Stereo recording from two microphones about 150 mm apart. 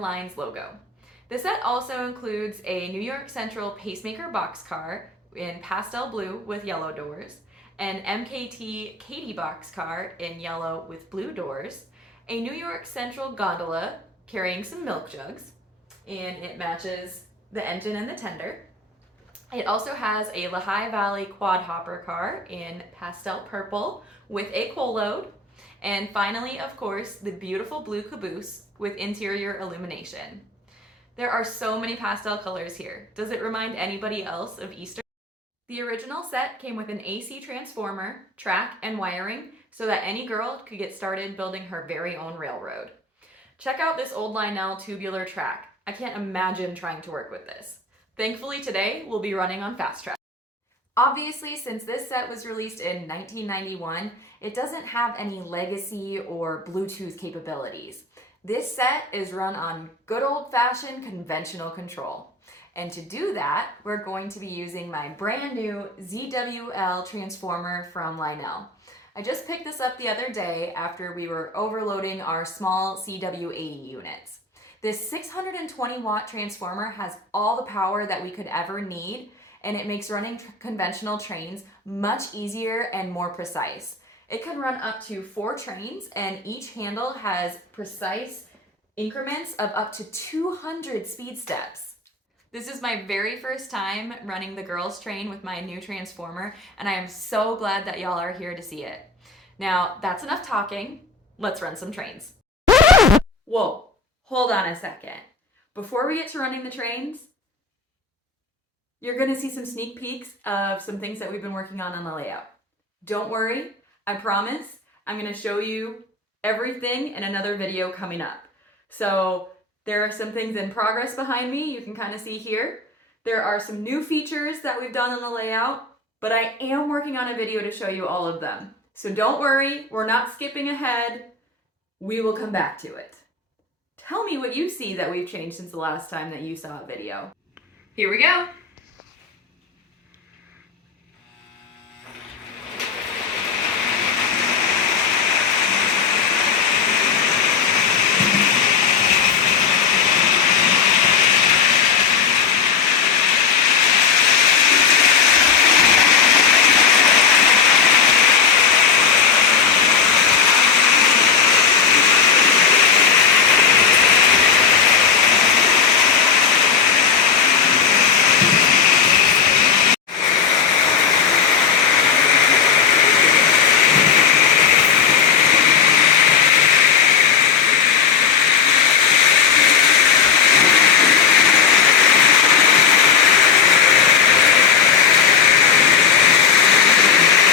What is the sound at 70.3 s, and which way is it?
A woman's voice, 20° left (ahead or behind).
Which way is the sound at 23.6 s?
5° right (ahead or behind).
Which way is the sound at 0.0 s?
5° right (ahead or behind).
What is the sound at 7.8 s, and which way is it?
A woman's voice, 5° right (ahead or behind).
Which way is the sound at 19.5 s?
5° right (ahead or behind).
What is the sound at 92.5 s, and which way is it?
A woman's voice, centre (ahead or behind).